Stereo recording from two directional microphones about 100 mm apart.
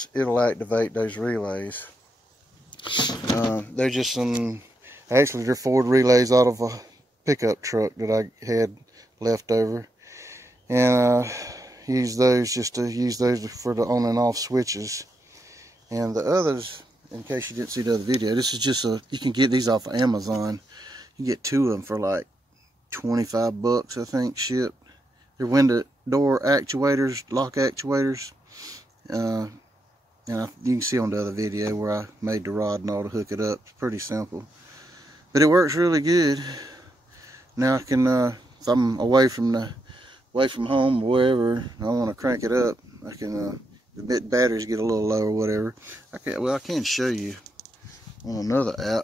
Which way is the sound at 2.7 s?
50° left (ahead or behind).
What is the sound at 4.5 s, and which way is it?
Speech, 25° right (ahead or behind).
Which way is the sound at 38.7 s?
45° right (ahead or behind).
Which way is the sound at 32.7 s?
35° right (ahead or behind).